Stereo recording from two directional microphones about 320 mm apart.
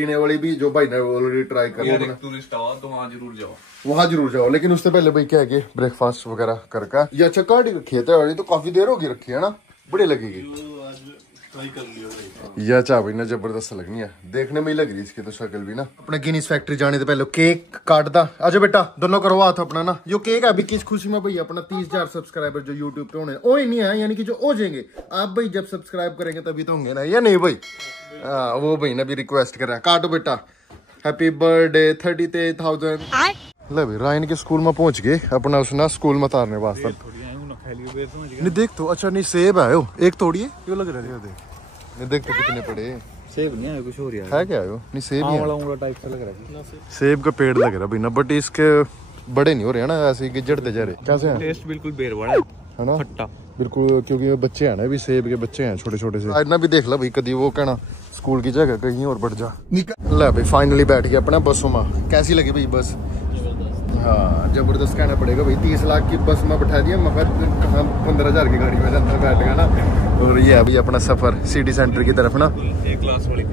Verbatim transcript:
पीने वाली भी जो भाई ने ऑलरेडी ट्राई कर लिया टूरिस्ट आओ तो वहाँ जरूर जाओ वहाँ जरूर जाओ। लेकिन उससे पहले भाई क्या है कि ब्रेकफास्ट वगैरह करके ये अच्छा काटी रखी है वाली तो काफी देर होगी रखी है ना, बड़ी लगेगी। यह चाह भाई ना जबरदस्त लगनी है, देखने में ही लग रही इसकी तो शक्ल भी ना। अपने गिनीज फैक्ट्री जाने से पहले केक काटता आजा बेटा, दोनों करो हाथ अपना ना। जो केक है अभी किस खुशी में भाई अपना तीस हजार सब्सक्राइबर जो यूट्यूब पे होने वो ही नहीं है, यानी कि जो हो जाएंगे आप भाई जब सब्सक्राइब करेंगे तभी तो होंगे ना, या नहीं भाई? आ, वो भाई ने भी रिक्वेस्ट कर रहा है काटो बेटा, happy birthday thirty eight thousand. ले भाई रायन के स्कूल में पहुंच गए अपना उसना स्कूल में तारने वास्ते। नहीं देख तो अच्छा नहीं सेब है वो एक तोड़िए क्यों लग रहा है देख नहीं देख तो कितने पड़े सेब नहीं आया कुछ हो रहा है क्या है वो नहीं सेब ही है टाइप से लग रहा है सेब का पेड़ लग रहा है बिना बट इसके बड़े नहीं हो रहे हैं ना ऐसे गिजड़ते जा रहे। कैसे हैं टेस्ट बिल्कुल बेर बड़ा है ना खट्टा बिल्कुल क्योंकि बच्चे हैं ना अभी सेब के बच्चे हैं छोटे छोटे से। आज ना भी देख ला भाई कभी वो कहना स्कूल की जगह कहीं और बढ़ जा। ले भाई फाइनली बैठ गया अपना बसों में। कैसी लगी भाई बस? हाँ जबरदस्त कहना पड़ेगा भाई, तीस लाख की बस में बैठा दिया मगर कहाँ पंद्रह हजार की गाड़ी में अंदर बैठ गया ना। और ये अभी अपना सफर सिटी सेंटर की तरफ ना एक क्लास वाली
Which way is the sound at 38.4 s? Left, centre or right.
Centre.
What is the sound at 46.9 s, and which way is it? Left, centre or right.
Speech, centre.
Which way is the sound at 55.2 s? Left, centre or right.
Centre.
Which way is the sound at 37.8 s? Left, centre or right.
Centre.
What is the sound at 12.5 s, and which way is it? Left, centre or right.
Speech, centre.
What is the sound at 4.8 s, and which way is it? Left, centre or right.
Speech, left.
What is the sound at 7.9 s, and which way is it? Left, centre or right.
Speech, centre.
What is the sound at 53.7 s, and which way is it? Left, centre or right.
Speech, right.